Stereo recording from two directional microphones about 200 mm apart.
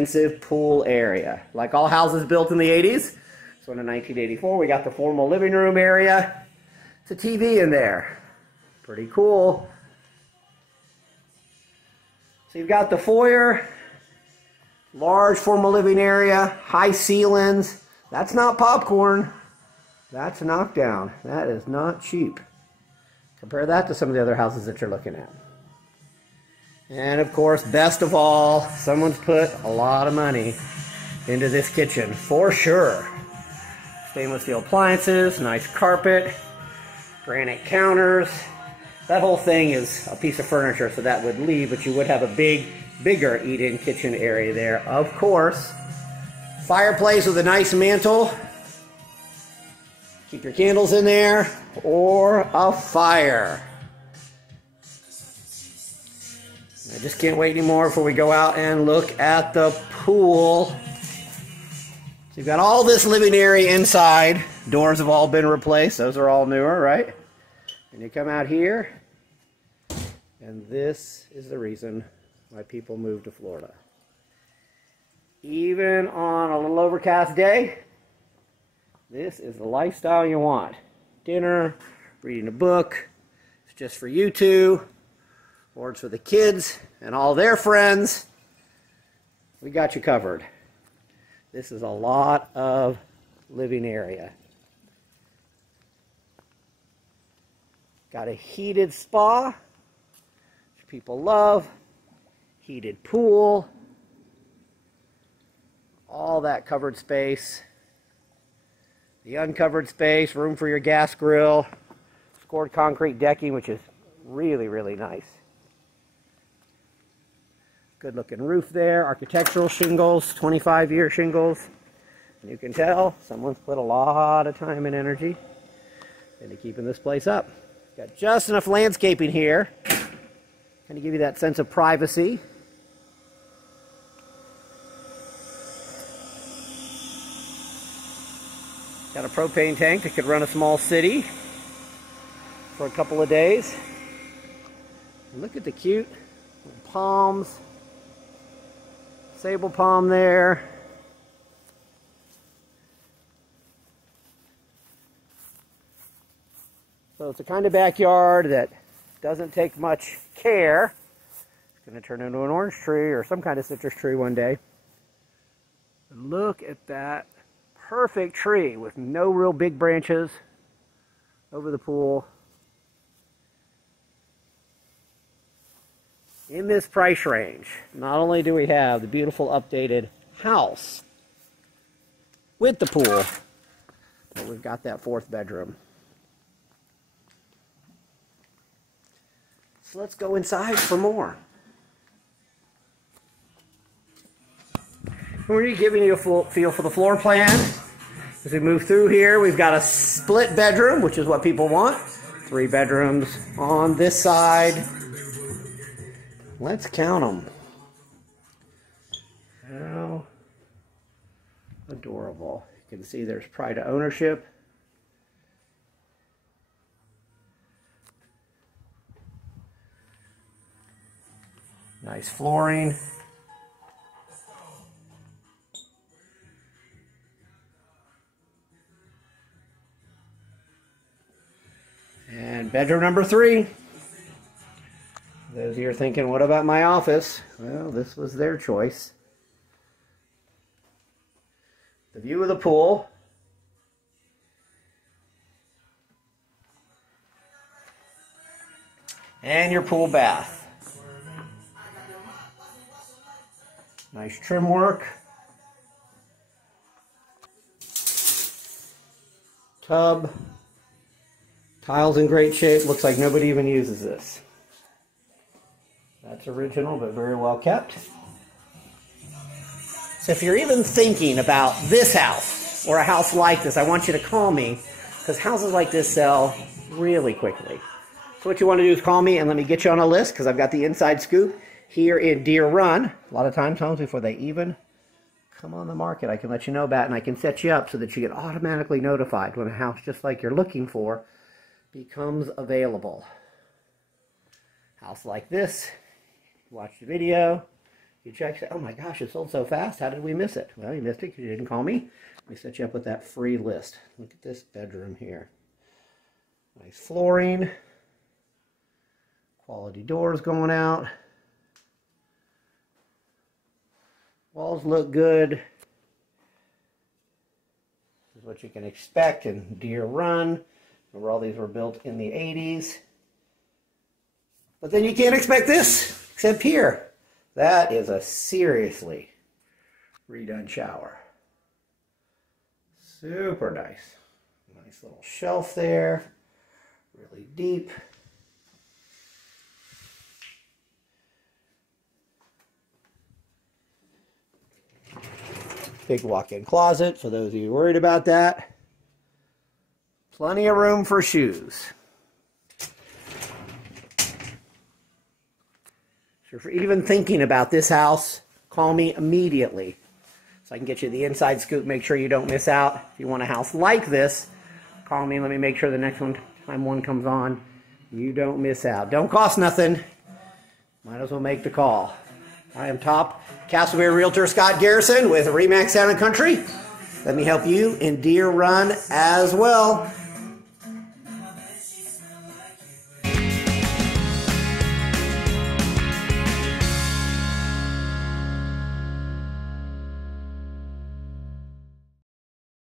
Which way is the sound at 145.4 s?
10° left (ahead or behind).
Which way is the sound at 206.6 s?
20° left (ahead or behind).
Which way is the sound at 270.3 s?
5° right (ahead or behind).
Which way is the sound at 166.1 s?
5° right (ahead or behind).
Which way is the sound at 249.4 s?
5° right (ahead or behind).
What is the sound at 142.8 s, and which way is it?
Speech, centre (ahead or behind).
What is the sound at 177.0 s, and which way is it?
Speech, centre (ahead or behind).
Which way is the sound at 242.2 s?
10° left (ahead or behind).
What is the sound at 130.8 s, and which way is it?
Speech, 10° left (ahead or behind).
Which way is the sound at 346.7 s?
25° left (ahead or behind).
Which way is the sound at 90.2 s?
Centre (ahead or behind).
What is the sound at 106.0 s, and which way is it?
Speech, 15° left (ahead or behind).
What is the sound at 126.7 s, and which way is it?
Speech, 5° left (ahead or behind).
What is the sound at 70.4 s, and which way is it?
Speech, 5° left (ahead or behind).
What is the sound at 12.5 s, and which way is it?
Speech, 10° right (ahead or behind).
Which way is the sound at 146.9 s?
15° left (ahead or behind).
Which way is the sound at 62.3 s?
Centre (ahead or behind).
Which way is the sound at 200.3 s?
5° left (ahead or behind).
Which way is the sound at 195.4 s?
5° right (ahead or behind).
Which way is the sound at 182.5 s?
25° left (ahead or behind).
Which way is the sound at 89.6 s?
15° left (ahead or behind).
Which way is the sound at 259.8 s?
20° left (ahead or behind).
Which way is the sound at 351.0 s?
15° left (ahead or behind).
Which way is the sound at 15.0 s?
Centre (ahead or behind).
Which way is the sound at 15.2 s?
10° left (ahead or behind).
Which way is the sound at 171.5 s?
10° right (ahead or behind).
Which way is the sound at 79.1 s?
10° right (ahead or behind).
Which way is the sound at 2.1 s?
10° right (ahead or behind).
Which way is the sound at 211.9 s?
5° left (ahead or behind).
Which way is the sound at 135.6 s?
45° left (ahead or behind).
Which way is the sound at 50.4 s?
10° left (ahead or behind).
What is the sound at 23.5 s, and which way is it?
Speech, 15° left (ahead or behind).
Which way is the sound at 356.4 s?
10° right (ahead or behind).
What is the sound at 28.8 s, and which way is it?
Speech, 5° right (ahead or behind).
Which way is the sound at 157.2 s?
20° right (ahead or behind).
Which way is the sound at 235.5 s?
10° left (ahead or behind).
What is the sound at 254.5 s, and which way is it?
Speech, 10° right (ahead or behind).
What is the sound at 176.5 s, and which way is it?
Speech, 15° right (ahead or behind).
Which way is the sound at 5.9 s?
20° right (ahead or behind).